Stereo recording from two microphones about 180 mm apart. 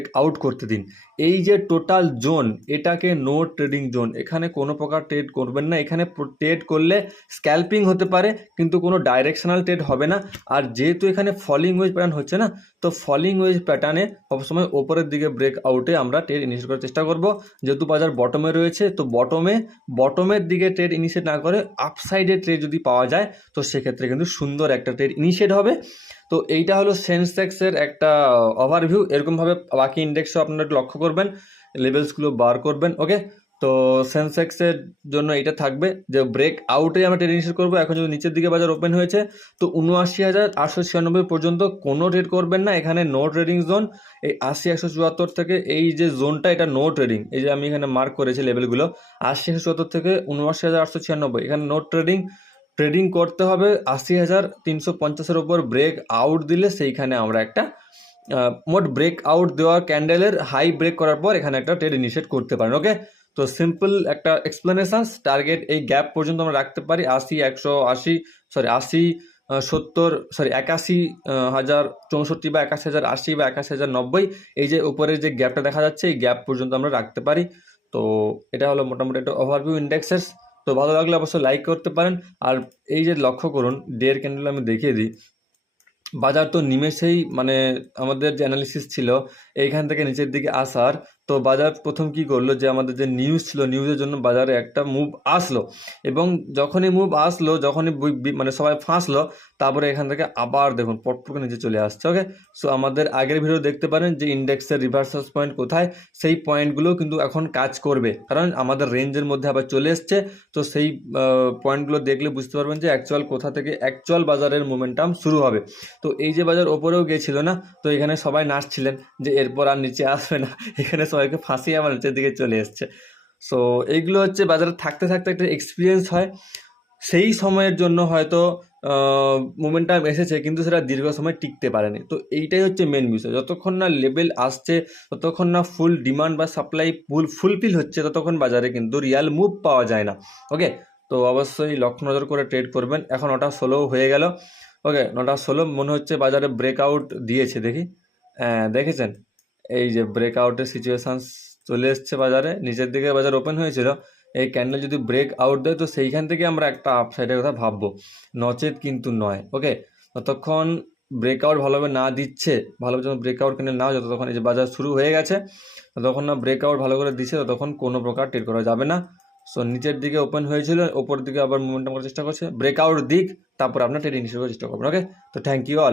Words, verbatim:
Out করতে দিন। এই যে টোটাল জোন, এটাকে নো ট্রেডিং জোন, এখানে কোনো প্রকার ট্রেড করবেন না। এখানে ট্রেড করলে স্ক্যাল্পিং হতে পারে কিন্তু কোনো ডাইরেকশনাল ট্রেড হবে না। আর যেহেতু এখানে ফলিং ওয়েজ প্যাটার্ন হচ্ছে না, তো ফলিং ওয়েজ প্যাটার্নে সবসময় ওপরের দিকে ব্রেক আউটে আমরা ট্রেড ইনিশিয়েট করার চেষ্টা করব। যেহেতু বাজার বটমে রয়েছে, তো বটমে বটমের দিকে ট্রেড ইনিশিয়েট না করে আপসাইডে ট্রেড যদি পাওয়া যায় তো সেক্ষেত্রে কিন্তু সুন্দর একটা ট্রেড ইনিশিয়েট হবে। তো এইটা হলো সেন্সেক্সের একটা ওভারভিউ। এরকমভাবে বাকি ইন্ডেক্সও আপনারা একটু লক্ষ্য করবেন, লেভেলসগুলো বার করবেন। ওকে, তো সেন্সেক্সের জন্য এটা থাকবে যে ব্রেক আউটে আমরা ট্রেড ইনিশিয়েট করবো। এখন যদি নিচের দিকে বাজার ওপেন হয়েছে তো উনআশি হাজার আটশো ছিয়ানব্বই পর্যন্ত কোনো ট্রেড করবেন না, এখানে নো ট্রেডিং জোন। এই আশি একশো চুয়াত্তর থেকে এই যে জোনটা, এটা নো ট্রেডিং। এই যে আমি এখানে মার্ক করেছি লেভেলগুলো, আশি একশো চুয়াত্তর থেকে উনআশি হাজার আটশো ছিয়ানব্বই, এখানে নো ট্রেডিং। ট্রেডিং করতে হবে আশি হাজার তিনশো পঞ্চাশের ওপর ব্রেক আউট দিলে সেইখানে আমরা একটা মোট ব্রেক আউট দেওয়া ক্যান্ডেলের হাই ব্রেক করার পর এখানে একটা ট্রেড ইনিশিয়েট করতে পারেন। ওকে, তো সিম্পল একটা এক্সপ্লেনেশন। টার্গেট এই গ্যাপ পর্যন্ত আমরা রাখতে পারি, আশি একশো আশি সরি আশি সত্তর সরি একাশি হাজার চৌষট্টি বা একাশি হাজার আশি বা একাশি হাজার নব্বই, এই যে উপরে যে গ্যাপটা দেখা যাচ্ছে এই গ্যাপ পর্যন্ত আমরা রাখতে পারি। তো এটা হলো মোটামুটি একটা ওভারভিউ ইন্ডেক্সের। তো ভালো লাগলে অবশ্যই লাইক করতে পারেন। আর এই যে লক্ষ্য করুন ডের ক্যান্ডেল আমি দেখিয়ে দিই, বাজার তো নিমেষেই মানে আমাদের যে অ্যানালিসিস ছিল এইখান থেকে নিচের দিকে আসার, তো বাজার প্রথম কি করলো যে আমাদের যে নিউজ ছিল নিউজের জন্য বাজারে একটা মুভ আসলো, এবং যখনই মুভ আসলো যখনই মানে সবাই ফাঁসলো তারপরে এখান থেকে আবার দেখুন পটপটকে নিচে চলে আসছে। ওকে, সো আমাদের আগের ভিডিও দেখতে পারেন যে ইন্ডেক্সের রিভার্সাল পয়েন্ট কোথায়, সেই পয়েন্টগুলো কিন্তু এখন কাজ করবে কারণ আমাদের রেঞ্জের মধ্যে আবার চলে এসছে। তো সেই পয়েন্টগুলো দেখলে বুঝতে পারবেন যে অ্যাকচুয়াল কোথা থেকে অ্যাকচুয়াল বাজারের মোমেন্টাম শুরু হবে। তো এই যে বাজার ওপরেও গিয়েছিল না, তো এখানে সবাই নাচছিলেন যে এরপর আর নিচে আসবে না, এখানে সবাইকে ফাঁসিয়ে আমার নিচের দিকে চলে এসছে। সো এইগুলো হচ্ছে বাজারে থাকতে থাকতে একটা এক্সপিরিয়েন্স হয়, সেই সময়ের জন্য হয়তো মোমেন্টাম এসেছে কিন্তু সেটা দীর্ঘ সময় টিকতে পারেনি। তো এইটাই হচ্ছে মেন বিষয়, যতক্ষণ না লেভেল আসছে, ততক্ষণ না ফুল ডিমান্ড বা সাপ্লাই ফুল ফুলফিল হচ্ছে, ততক্ষণ বাজারে কিন্তু রিয়াল মুভ পাওয়া যায় না। ওকে, তো অবশ্যই লক্ষ্য নজর করে ট্রেড করবেন। এখন ওটা ষোলো হয়ে গেল। ওকে, নটা ষোলো মনে হচ্ছে বাজারে ব্রেকআউট দিয়েছে, দেখি। হ্যাঁ, দেখেছেন এই যে ব্রেকআউটের সিচুয়েশানস চলে এসছে বাজারে, নিচের দিকে বাজার ওপেন হয়েছিল, এই ক্যান্ডেল যদি ব্রেক আউট দেয় তো সেইখান থেকে আমরা একটা আপসাইডের কথা ভাববো, নচেত কিন্তু নয়। ওকে, ততক্ষণ ব্রেকআউট ভালোভাবে না দিচ্ছে, ভালোভাবে যখন ব্রেকআউট ক্যান্ডেল না হচ্ছে ততক্ষণ এই যে বাজার শুরু হয়ে গেছে, ততক্ষণ না ব্রেকআউট ভালো করে দিচ্ছে ততক্ষণ কোনো প্রকার ট্রেড করা যাবে না। সো নিচের দিকে ওপেন হয়েছিল, ওপর দিকে আবার মুভমেন্ট করার চেষ্টা করছে, ব্রেকআউট দিক, তারপর আপনার ট্রেড ইনিশিয়েট করার চেষ্টা করবেন। ওকে, তো থ্যাংক ইউ অল।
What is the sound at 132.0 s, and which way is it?
Speech, 10° right (ahead or behind).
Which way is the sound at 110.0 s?
15° right (ahead or behind).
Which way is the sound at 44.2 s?
15° right (ahead or behind).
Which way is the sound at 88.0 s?
15° right (ahead or behind).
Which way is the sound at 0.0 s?
15° right (ahead or behind).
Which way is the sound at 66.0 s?
15° right (ahead or behind).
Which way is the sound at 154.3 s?
15° right (ahead or behind).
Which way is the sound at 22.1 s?
15° right (ahead or behind).